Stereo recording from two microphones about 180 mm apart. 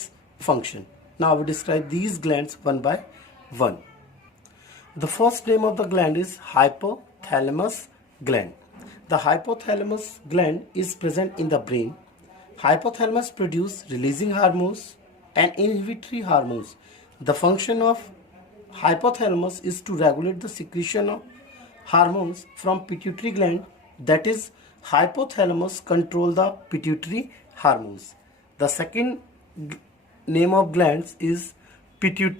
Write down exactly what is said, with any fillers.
function. Now we describe these glands one by one. The first name of the gland is hypothalamus gland. The hypothalamus gland is present in the brain. Hypothalamus produces releasing hormones and inhibitory hormones. The function of hypothalamus is to regulate the secretion of hormones from pituitary gland, that is, hypothalamus control the pituitary hormones. The second name of glands is pituitary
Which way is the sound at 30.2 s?
10° left (ahead or behind).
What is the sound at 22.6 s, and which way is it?
Speech, 30° left (ahead or behind).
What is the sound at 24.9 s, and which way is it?
Speech, 25° left (ahead or behind).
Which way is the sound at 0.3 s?
25° left (ahead or behind).